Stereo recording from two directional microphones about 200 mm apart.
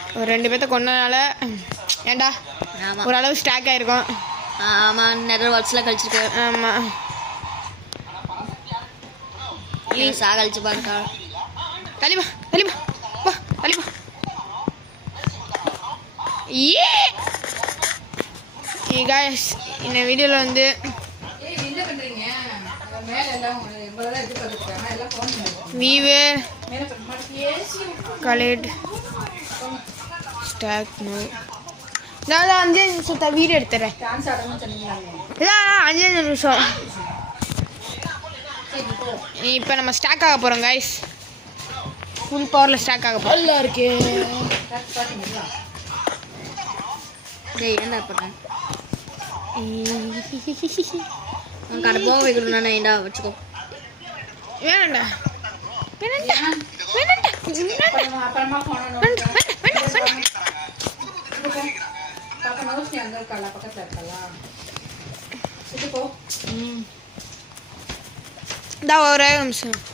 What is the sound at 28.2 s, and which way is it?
A child's voice, 10° right (ahead or behind).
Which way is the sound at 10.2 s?
55° right (ahead or behind).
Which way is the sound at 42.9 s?
10° right (ahead or behind).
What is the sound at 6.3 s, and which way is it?
A woman's voice, 10° right (ahead or behind).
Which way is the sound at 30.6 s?
Centre (ahead or behind).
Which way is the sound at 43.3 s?
40° left (ahead or behind).